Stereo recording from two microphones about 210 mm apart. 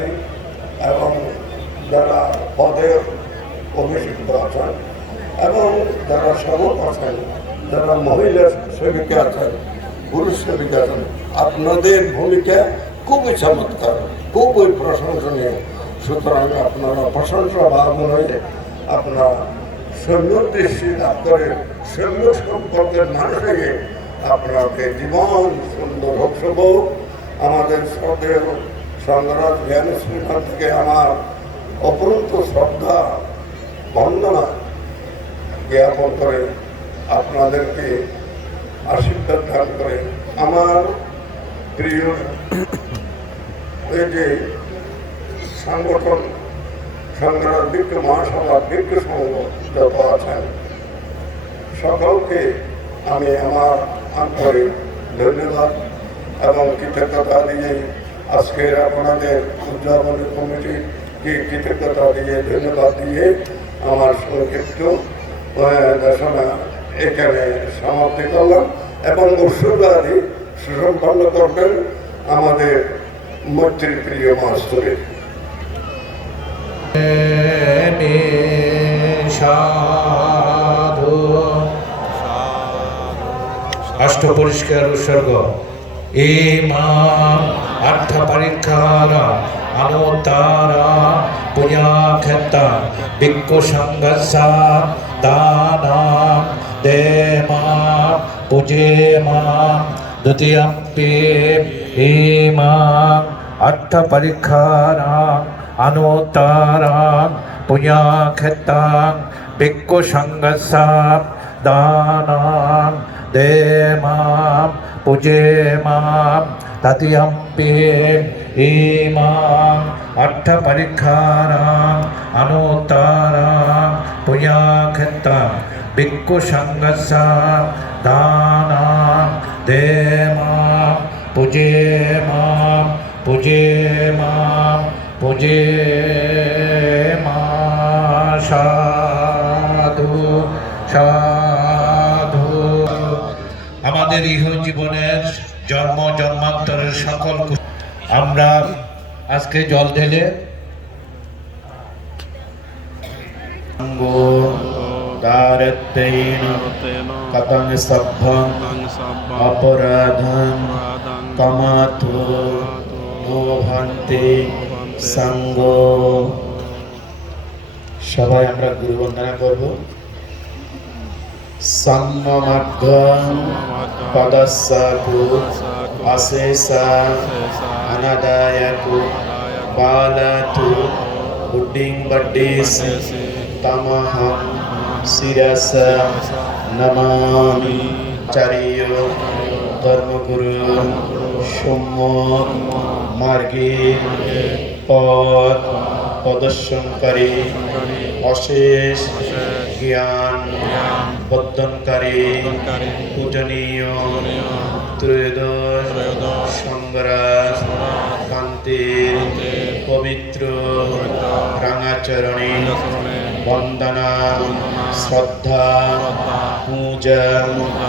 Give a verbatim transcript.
এবং যারা পদের অভিষিক্ত আছেন এবং যারা শ্রমক আছেন, যারা মহিলা সেবিকা আছেন, পুরুষ সেবিকা আছেন, আপনাদের ভূমিকা খুবই চমৎকার, খুবই প্রশংসনীয়। সুতরাং আপনারা প্রশংসা ভাবনায় আপনারা সৈন্য দৃষ্টি দপ্তরের সৈন্য সম্পর্কের মানুষকে আপনাকে জীবন সুন্দর হোক। আমাদের সদের সংগ্রাম জ্ঞানী শ্রীনাথ থেকে আমার অপরন্ত শ্রদ্ধা বন্দনা জ্ঞাপন করে আপনাদেরকে আশীর্বাদ দান করে আমার প্রিয় এই যে সংগঠন সংগ্রাম বিজ্ঞ মহাসভা বিজ্ঞ সংঘ যত আছেন সকলকে আমি আমার আন্তরিক ধন্যবাদ এবং কৃতজ্ঞতা দিয়ে আজকের আপনাদের উদযাপনী কমিটিকে কৃতজ্ঞতা দিয়ে ধন্যবাদ দিয়ে আমার সংক্ষিপ্ত দেশনা এখানে সমাপ্তি করলাম এবং উৎসর্গাদি সুসম্পন্ন করবেন আমাদের মৈত্রী প্রিয় মাস্টারের। সাধু অষ্ট পরিষ্কার উৎসর্গ এ মা অর্থ পরীক্ষার अनुत्तरा पुण्याक्षता भिक्खु संघस्सा दाना देमा पूजेमा द्वितीयम्पि इमा अट्ठ परीक्षारा अनुत्तरा पुण्याक्षता भिक्खु संघस्सा दाना देमा पूजेमा तृतीयम्पि इमां अट्ठ परीक्षारां अनुत्तरां पुण्याक्षतां भिक्खु संघस्सा दानां देमां पूजेमां पूजेमां पूजेमां साधु साधु। আমাদের ইহ জীবনের জন্ম জন্মান্তরের সকল আমরা আজকে জল ঢেলে কতং সভ্যং অপরাধং কমাতু মোহন্তে সঙ্গ। সবাই আমরা গুরু বন্দনা করব। সম্মার্গং পদস্সাকু অশেষা अनादायकु बालतु बुड्डिंग बड्डीस तमहं शिरस नमामि। चारियो धर्मगुरु सम्यक मार्गे पद प्रदर्शनकारी अशेष ज्ञान बद्धनकारी पूजनीय त्रयोदश संग्राम कांतिर पवित्र रांगाचरणे वंदना श्रद्धा पूजा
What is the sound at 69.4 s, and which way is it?
A man's voice, 40° left (ahead or behind).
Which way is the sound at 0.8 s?
35° left (ahead or behind).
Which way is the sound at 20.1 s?
50° left (ahead or behind).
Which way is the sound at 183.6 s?
40° left (ahead or behind).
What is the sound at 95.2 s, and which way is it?
Mantra, 45° left (ahead or behind).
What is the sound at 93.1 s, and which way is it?
A man's voice, 50° left (ahead or behind).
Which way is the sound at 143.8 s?
45° left (ahead or behind).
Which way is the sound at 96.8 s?
45° left (ahead or behind).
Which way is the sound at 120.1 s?
50° left (ahead or behind).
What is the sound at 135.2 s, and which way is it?
Mantra, 25° left (ahead or behind).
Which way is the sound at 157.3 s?
40° left (ahead or behind).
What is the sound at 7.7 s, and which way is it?
A man's voice, 35° left (ahead or behind).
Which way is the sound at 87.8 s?
55° left (ahead or behind).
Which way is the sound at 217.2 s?
65° left (ahead or behind).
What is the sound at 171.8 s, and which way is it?
A man's voice, 40° left (ahead or behind).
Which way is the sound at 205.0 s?
50° left (ahead or behind).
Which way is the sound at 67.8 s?
35° left (ahead or behind).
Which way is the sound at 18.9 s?
35° left (ahead or behind).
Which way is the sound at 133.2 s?
35° left (ahead or behind).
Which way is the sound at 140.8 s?
55° left (ahead or behind).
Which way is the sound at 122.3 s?
60° left (ahead or behind).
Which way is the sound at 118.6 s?
35° left (ahead or behind).